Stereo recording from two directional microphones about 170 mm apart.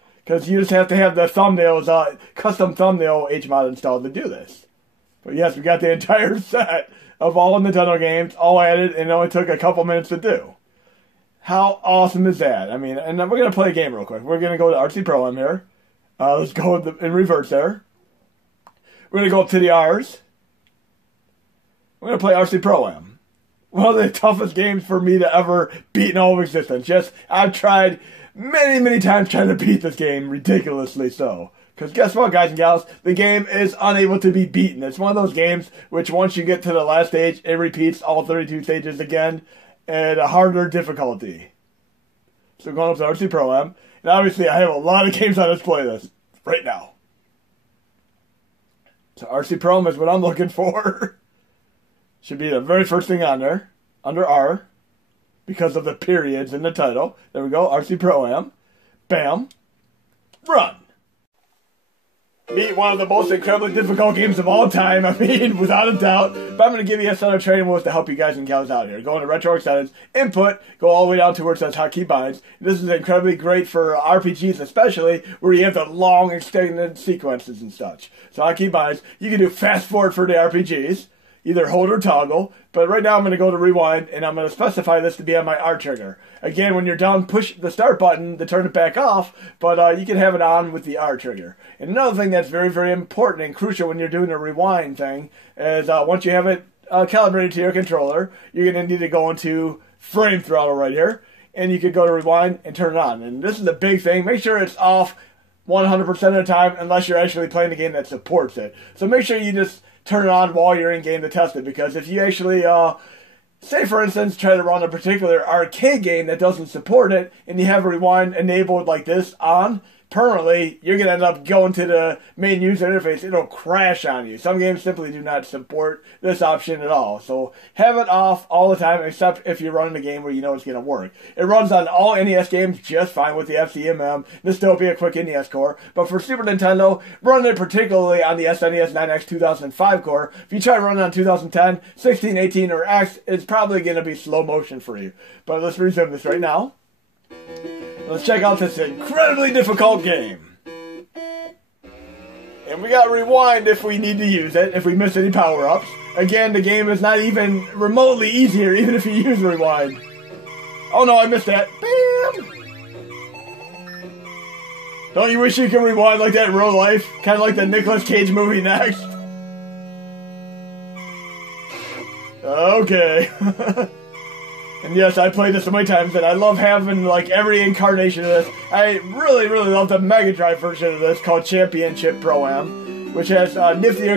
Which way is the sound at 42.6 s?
25° right (ahead or behind).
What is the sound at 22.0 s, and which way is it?
A man's voice, 25° right (ahead or behind).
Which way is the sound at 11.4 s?
30° right (ahead or behind).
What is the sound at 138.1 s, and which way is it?
A man's voice, 30° right (ahead or behind).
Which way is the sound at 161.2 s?
30° right (ahead or behind).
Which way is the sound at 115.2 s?
35° right (ahead or behind).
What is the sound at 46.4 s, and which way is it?
Speech, 25° right (ahead or behind).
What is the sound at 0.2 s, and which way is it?
A man's voice, 30° right (ahead or behind).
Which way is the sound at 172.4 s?
30° right (ahead or behind).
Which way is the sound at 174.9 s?
30° right (ahead or behind).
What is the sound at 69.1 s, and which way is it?
Speech, 30° right (ahead or behind).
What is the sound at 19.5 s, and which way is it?
A man's voice, 25° right (ahead or behind).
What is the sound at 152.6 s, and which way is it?
A man's voice, 30° right (ahead or behind).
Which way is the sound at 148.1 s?
30° right (ahead or behind).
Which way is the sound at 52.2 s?
25° right (ahead or behind).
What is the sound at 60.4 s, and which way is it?
Speech, 25° right (ahead or behind).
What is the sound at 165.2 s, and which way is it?
A man's voice, 30° right (ahead or behind).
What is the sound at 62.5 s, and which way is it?
Speech, 30° right (ahead or behind).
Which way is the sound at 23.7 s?
25° right (ahead or behind).